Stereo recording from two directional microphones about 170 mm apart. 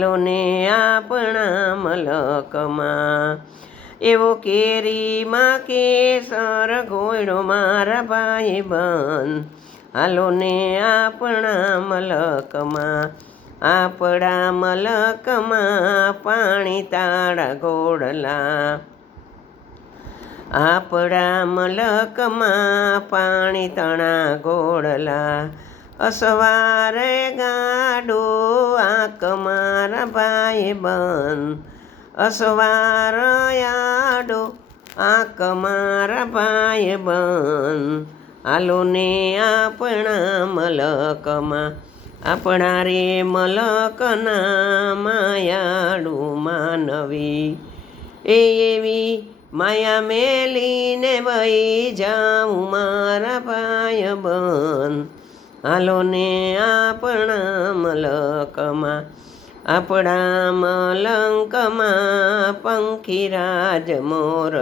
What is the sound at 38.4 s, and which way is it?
Mantra, 10° left (ahead or behind).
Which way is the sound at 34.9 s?
20° left (ahead or behind).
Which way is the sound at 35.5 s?
10° left (ahead or behind).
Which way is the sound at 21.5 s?
10° left (ahead or behind).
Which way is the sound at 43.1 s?
Centre (ahead or behind).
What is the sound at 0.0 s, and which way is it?
Mantra, 5° left (ahead or behind).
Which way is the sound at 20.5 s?
10° left (ahead or behind).